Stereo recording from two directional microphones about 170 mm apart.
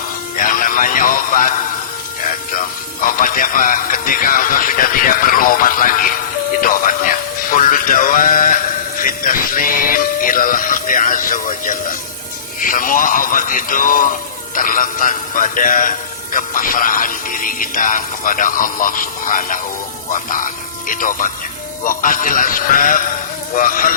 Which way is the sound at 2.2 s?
55° left (ahead or behind).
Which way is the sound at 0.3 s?
55° left (ahead or behind).